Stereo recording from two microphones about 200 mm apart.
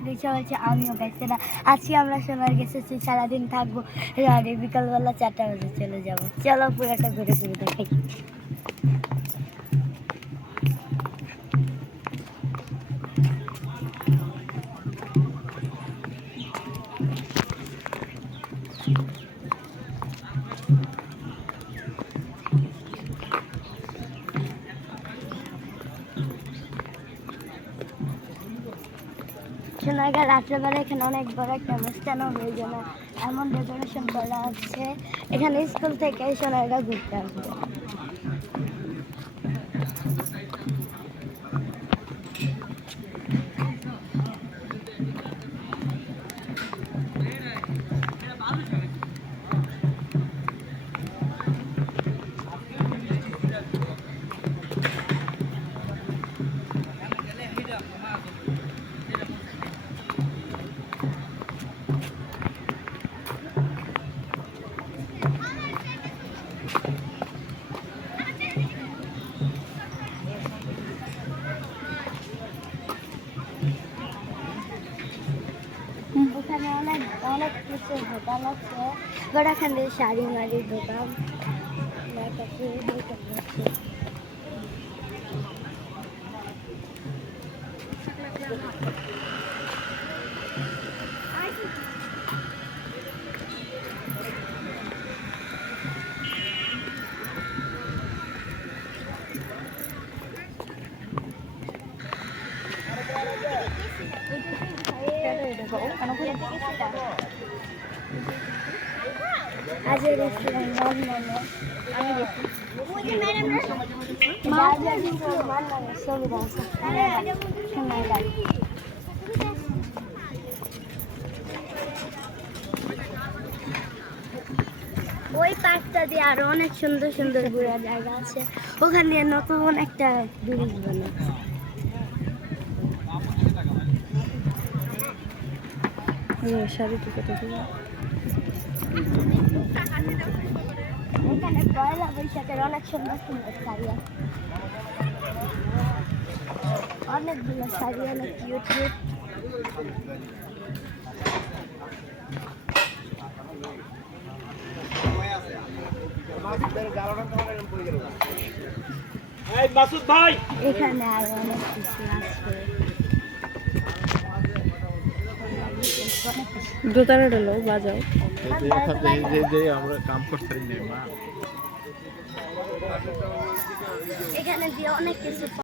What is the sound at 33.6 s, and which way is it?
Speech, centre (ahead or behind).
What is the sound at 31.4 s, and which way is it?
Speech, 5° right (ahead or behind).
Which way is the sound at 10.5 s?
5° right (ahead or behind).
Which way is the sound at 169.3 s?
65° right (ahead or behind).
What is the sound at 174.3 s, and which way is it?
Speech, 60° right (ahead or behind).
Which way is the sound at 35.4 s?
20° right (ahead or behind).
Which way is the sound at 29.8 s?
30° right (ahead or behind).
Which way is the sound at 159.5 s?
35° left (ahead or behind).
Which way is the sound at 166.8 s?
65° right (ahead or behind).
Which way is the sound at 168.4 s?
30° right (ahead or behind).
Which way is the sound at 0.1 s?
10° right (ahead or behind).